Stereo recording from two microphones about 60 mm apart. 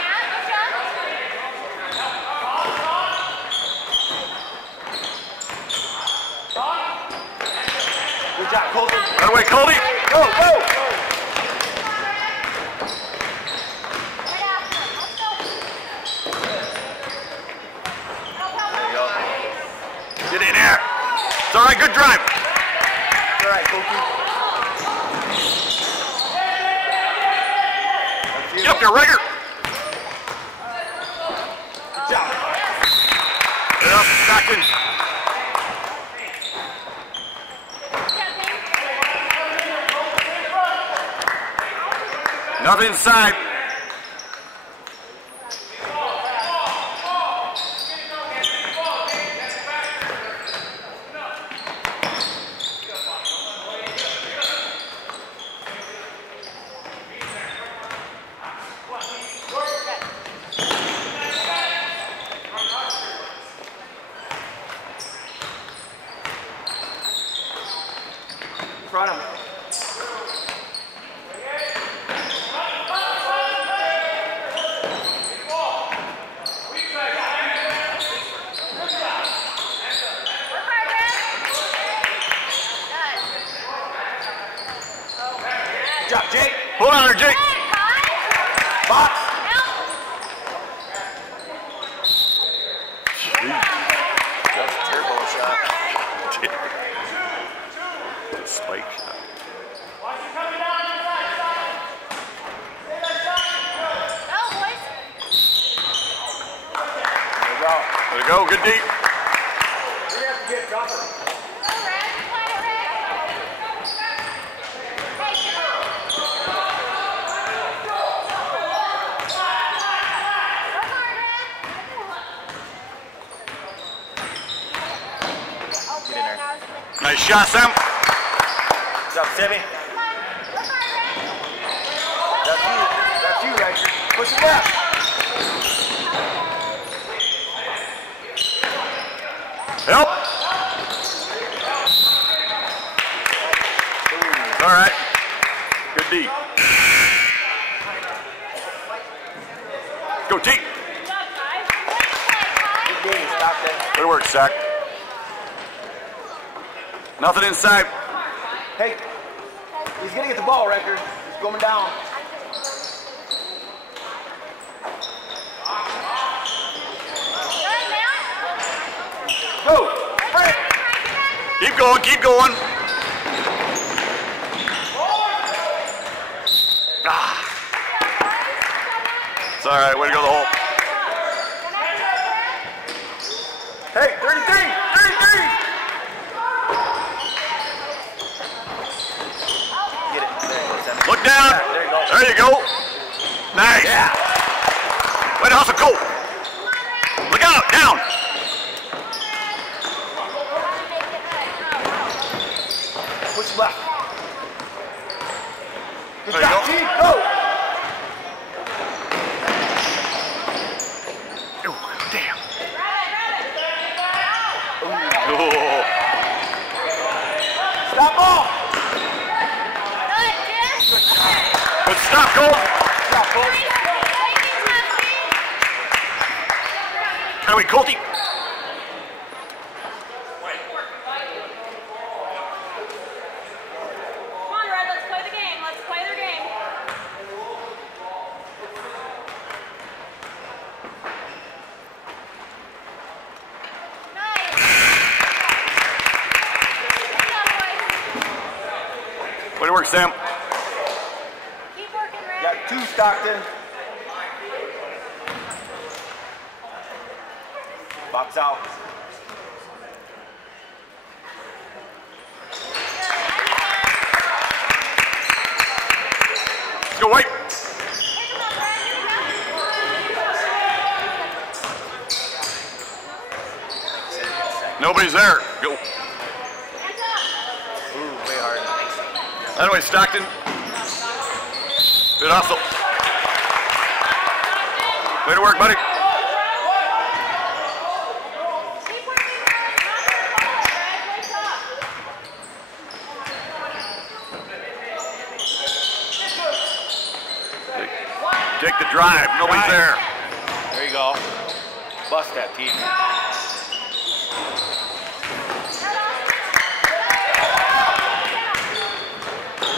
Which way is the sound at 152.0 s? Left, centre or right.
Right.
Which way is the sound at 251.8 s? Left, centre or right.
Right.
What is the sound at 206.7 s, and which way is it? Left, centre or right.
Speech, left.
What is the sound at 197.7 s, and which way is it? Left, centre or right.
Speech, centre.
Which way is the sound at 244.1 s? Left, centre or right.
Right.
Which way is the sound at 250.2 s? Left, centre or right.
Centre.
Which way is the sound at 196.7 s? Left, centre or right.
Right.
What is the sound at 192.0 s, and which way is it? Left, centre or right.
A man's voice, centre.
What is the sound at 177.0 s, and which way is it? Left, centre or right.
Basketball bounce, centre.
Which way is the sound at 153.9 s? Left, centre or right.
Right.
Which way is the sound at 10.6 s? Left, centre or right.
Right.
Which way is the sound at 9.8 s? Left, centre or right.
Right.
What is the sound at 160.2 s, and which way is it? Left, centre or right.
Speech, left.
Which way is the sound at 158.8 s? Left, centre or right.
Left.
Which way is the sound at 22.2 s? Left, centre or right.
Right.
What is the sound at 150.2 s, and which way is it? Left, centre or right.
A man's voice, left.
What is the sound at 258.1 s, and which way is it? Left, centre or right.
Basketball bounce, left.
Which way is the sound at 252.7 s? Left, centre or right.
Left.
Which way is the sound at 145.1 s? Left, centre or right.
Right.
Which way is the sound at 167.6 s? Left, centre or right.
Centre.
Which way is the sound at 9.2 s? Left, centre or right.
Left.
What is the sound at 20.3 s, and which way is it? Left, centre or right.
Basketball bounce, right.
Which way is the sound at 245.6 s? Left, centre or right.
Right.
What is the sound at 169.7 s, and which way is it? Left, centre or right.
Speech, left.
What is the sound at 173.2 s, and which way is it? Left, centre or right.
Basketball bounce, centre.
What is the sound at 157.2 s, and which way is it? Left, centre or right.
A man's voice, left.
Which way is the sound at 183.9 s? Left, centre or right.
Left.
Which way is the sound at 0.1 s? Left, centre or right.
Right.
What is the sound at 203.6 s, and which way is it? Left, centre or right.
Basketball bounce, left.